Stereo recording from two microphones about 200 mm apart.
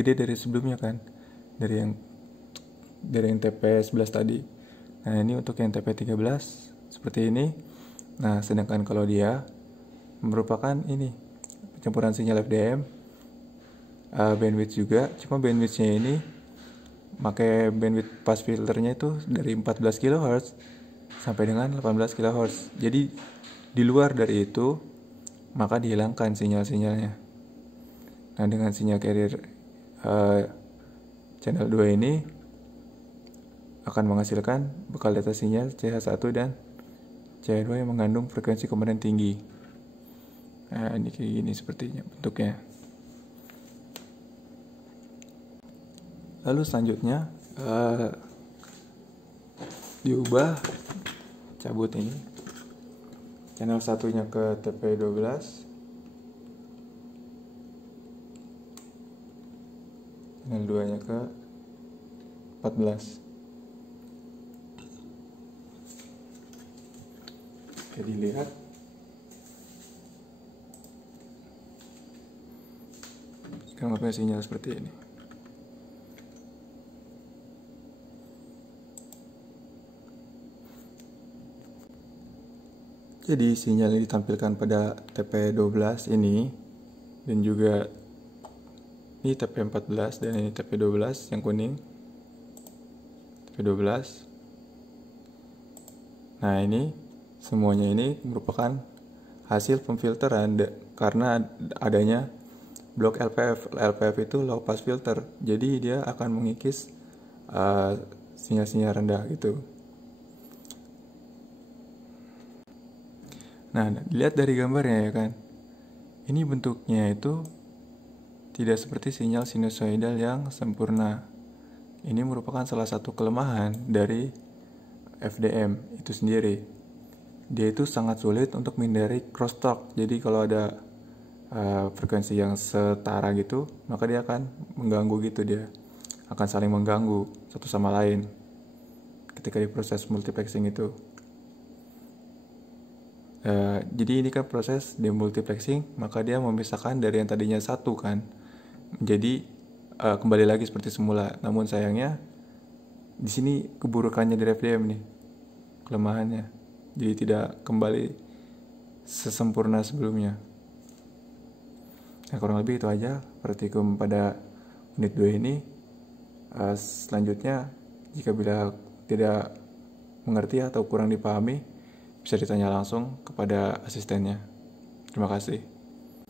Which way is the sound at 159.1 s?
Centre (ahead or behind).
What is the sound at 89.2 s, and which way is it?
Speech, 5° right (ahead or behind).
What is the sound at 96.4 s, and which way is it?
Speech, centre (ahead or behind).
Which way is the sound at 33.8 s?
10° right (ahead or behind).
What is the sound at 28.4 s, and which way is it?
Speech, 5° right (ahead or behind).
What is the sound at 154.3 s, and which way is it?
Speech, 10° right (ahead or behind).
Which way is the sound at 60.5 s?
Centre (ahead or behind).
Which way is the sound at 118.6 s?
5° right (ahead or behind).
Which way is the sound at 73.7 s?
Centre (ahead or behind).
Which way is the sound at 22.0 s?
5° right (ahead or behind).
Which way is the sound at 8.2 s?
5° right (ahead or behind).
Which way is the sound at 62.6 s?
Centre (ahead or behind).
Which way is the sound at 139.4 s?
10° right (ahead or behind).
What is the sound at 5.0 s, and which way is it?
Speech, 10° left (ahead or behind).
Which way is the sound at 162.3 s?
5° right (ahead or behind).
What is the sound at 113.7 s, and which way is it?
Speech, centre (ahead or behind).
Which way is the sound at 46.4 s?
20° left (ahead or behind).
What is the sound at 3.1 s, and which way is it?
Speech, 30° left (ahead or behind).